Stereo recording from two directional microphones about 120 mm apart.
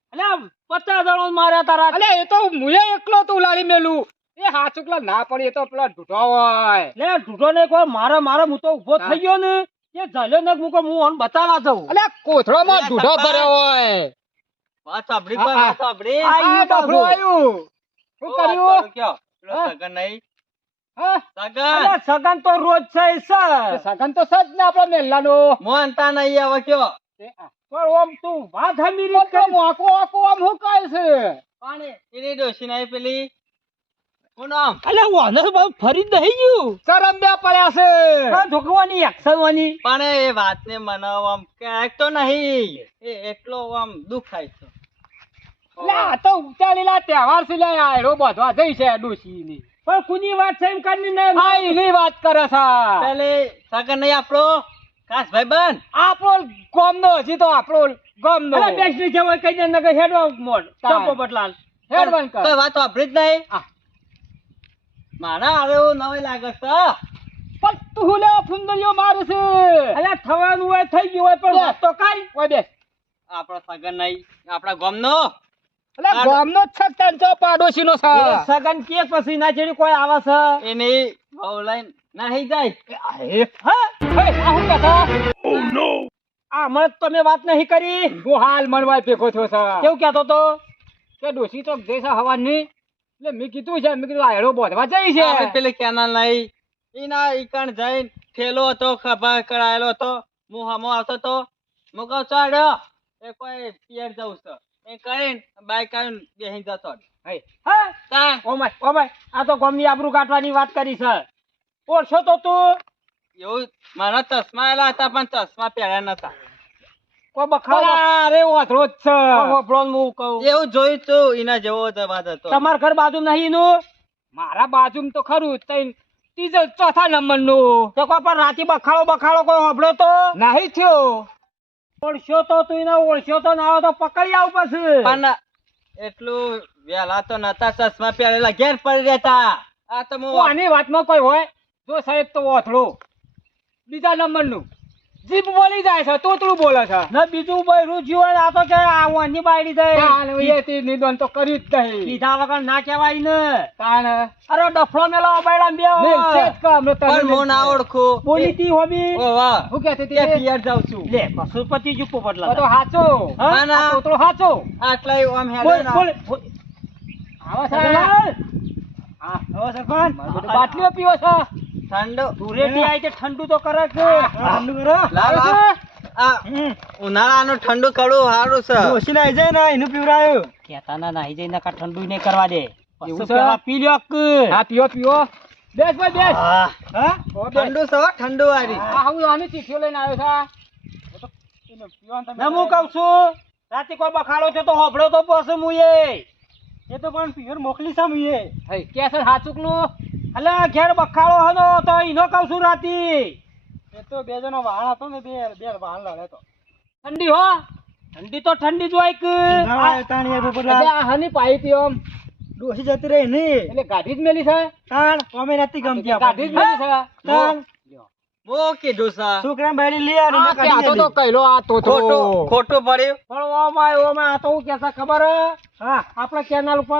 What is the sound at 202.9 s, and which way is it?
A man's voice, 25° left (ahead or behind).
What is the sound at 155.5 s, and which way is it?
Speech, 15° left (ahead or behind).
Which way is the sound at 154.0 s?
15° left (ahead or behind).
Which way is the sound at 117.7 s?
10° left (ahead or behind).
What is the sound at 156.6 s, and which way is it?
Speech, 40° left (ahead or behind).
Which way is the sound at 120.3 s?
Centre (ahead or behind).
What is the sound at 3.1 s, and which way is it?
A man's voice, 60° left (ahead or behind).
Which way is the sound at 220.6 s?
40° left (ahead or behind).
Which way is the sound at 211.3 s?
35° left (ahead or behind).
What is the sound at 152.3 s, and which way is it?
Speech, 5° left (ahead or behind).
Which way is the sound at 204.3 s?
50° left (ahead or behind).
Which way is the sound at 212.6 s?
20° left (ahead or behind).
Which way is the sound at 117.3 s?
10° right (ahead or behind).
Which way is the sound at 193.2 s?
20° left (ahead or behind).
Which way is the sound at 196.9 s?
25° left (ahead or behind).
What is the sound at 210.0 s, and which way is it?
Speech, 25° left (ahead or behind).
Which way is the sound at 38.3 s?
15° right (ahead or behind).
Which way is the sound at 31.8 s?
5° right (ahead or behind).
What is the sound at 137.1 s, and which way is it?
Speech, 35° left (ahead or behind).